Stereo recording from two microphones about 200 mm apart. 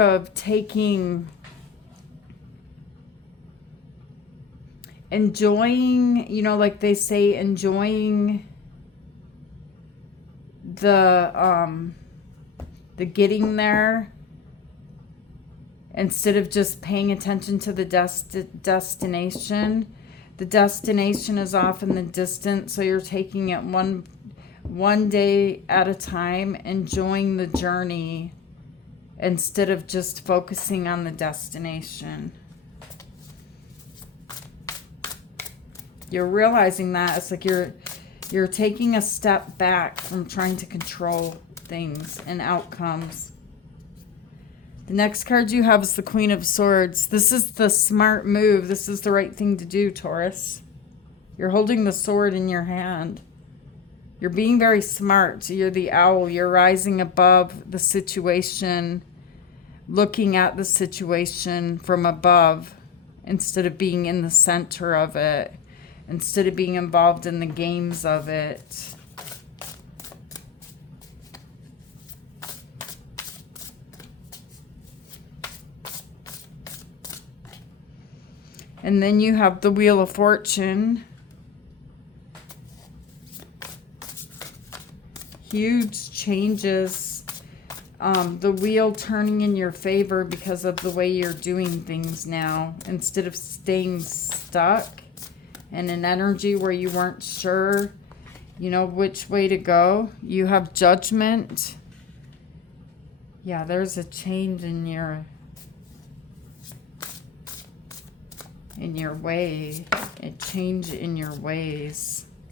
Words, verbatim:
of taking, enjoying, you know, like they say, enjoying the, um, the getting there, instead of just paying attention to the desti- destination. The destination is off in the distance, so you're taking it one one day at a time, enjoying the journey instead of just focusing on the destination. You're realizing that it's like you're you're taking a step back from trying to control things and outcomes. The next card you have is the Queen of Swords. This is the smart move. This is the right thing to do, Taurus. You're holding the sword in your hand. You're being very smart. You're the owl. You're rising above the situation, looking at the situation from above instead of being in the center of it, instead of being involved in the games of it. And then you have the Wheel of Fortune. Huge changes. Um, the wheel turning in your favor because of the way you're doing things now. Instead of staying stuck in an energy where you weren't sure, you know, which way to go. You have Judgment. Yeah, there's a change in your... in your way, a change in your ways.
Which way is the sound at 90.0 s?
50° left (ahead or behind).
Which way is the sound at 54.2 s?
45° left (ahead or behind).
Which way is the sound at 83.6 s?
15° left (ahead or behind).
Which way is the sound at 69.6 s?
15° left (ahead or behind).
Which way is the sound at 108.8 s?
50° left (ahead or behind).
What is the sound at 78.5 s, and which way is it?
Speech, 45° left (ahead or behind).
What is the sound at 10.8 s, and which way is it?
A woman's voice, 55° left (ahead or behind).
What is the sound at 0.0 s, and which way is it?
Speech, 55° left (ahead or behind).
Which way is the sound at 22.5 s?
50° left (ahead or behind).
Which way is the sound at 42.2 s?
50° left (ahead or behind).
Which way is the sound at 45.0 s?
45° left (ahead or behind).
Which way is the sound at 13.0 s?
50° left (ahead or behind).